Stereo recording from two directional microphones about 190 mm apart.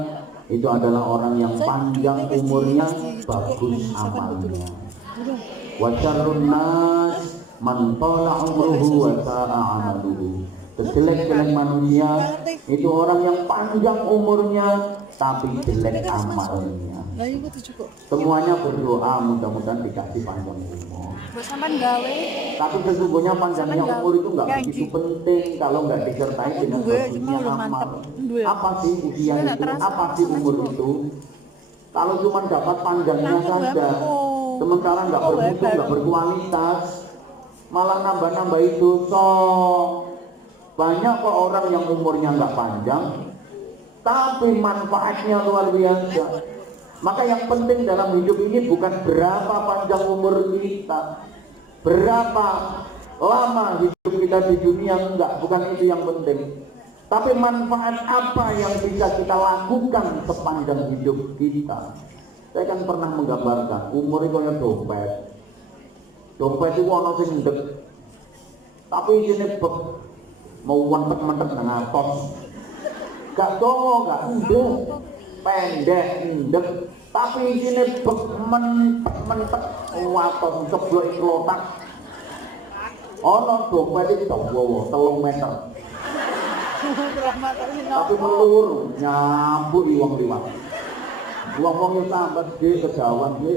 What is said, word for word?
itu adalah orang yang panjang umurnya, bagus amalnya. Wa syarrun nas man tala umruhu wa sa'a amaluhu. Sejelek-jelek manusia itu orang yang panjang umurnya tapi jelek amalnya. Semuanya berdoa mudah-mudahan dikasih panjang umur. Tapi sesungguhnya panjangnya umur itu nggak begitu penting kalau nggak disertai dengan bagusnya amal. Apa sih usia itu? Apa sih umur itu? Kalau cuma dapat panjangnya saja, sementara nggak bermutu, nggak berkualitas, malah nambah-nambahi dosa. Banyak kok orang yang umurnya nggak panjang, tapi manfaatnya luar biasa. Maka yang penting dalam hidup ini bukan berapa panjang umur kita, berapa lama hidup kita di dunia, enggak, bukan itu yang penting. Tapi manfaat apa yang bisa kita lakukan sepanjang hidup kita. Saya kan pernah menggambarkan umur itu kayak dompet. Dompet itu ono sing ndek, tapi isine bek mau mentek-mentek nang atos. Gak dowo, gak ndek. Pendek, ndek, tapi isine bek mentek-mentek waton ceblok klotak. Ono dompet iki dawa telung meter. Tapi melur nyambut wong liwat. Wong-wong yo tambah gede kejawan.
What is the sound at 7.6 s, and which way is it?
A man's voice, 30° right (ahead or behind).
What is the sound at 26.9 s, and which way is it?
Speech, 10° right (ahead or behind).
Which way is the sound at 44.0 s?
25° right (ahead or behind).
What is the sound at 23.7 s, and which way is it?
A man's voice, 30° right (ahead or behind).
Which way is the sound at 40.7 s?
30° right (ahead or behind).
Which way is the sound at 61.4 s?
25° right (ahead or behind).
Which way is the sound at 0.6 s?
30° right (ahead or behind).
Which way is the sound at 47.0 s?
25° right (ahead or behind).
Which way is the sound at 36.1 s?
25° right (ahead or behind).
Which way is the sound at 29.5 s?
15° left (ahead or behind).